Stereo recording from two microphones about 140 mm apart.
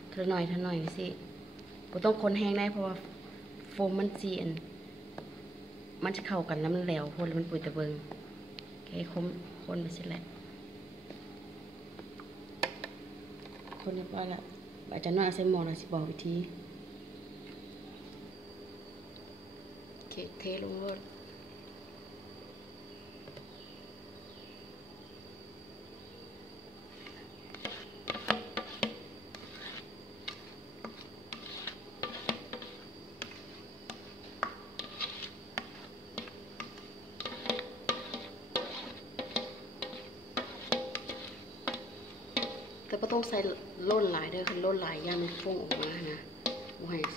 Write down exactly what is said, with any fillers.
เธอหน่อยเธอหน่อยสิกูต้องคนแห้งได้เพราะว่าโฟมมันจีนมันจะเข้ากันแล้วมันแหลวคนมันปุ๋ยตะเบิงโอเคคนคนไปสิแหละคนเรียบร้อยแล้วอาจารย์น้อยใส่หม้อแล้วสิบอกวิธีเทลงรถแต่ก็ต้องใส่ล้นหลายเด้อคือล้นหลายย่ามันฟุ้งออกมานะโอ้ย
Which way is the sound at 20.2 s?
90° left.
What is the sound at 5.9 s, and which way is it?
Speech, centre (ahead or behind).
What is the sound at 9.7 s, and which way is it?
Speech, centre (ahead or behind).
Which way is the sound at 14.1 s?
45° right (ahead or behind).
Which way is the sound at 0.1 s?
Centre (ahead or behind).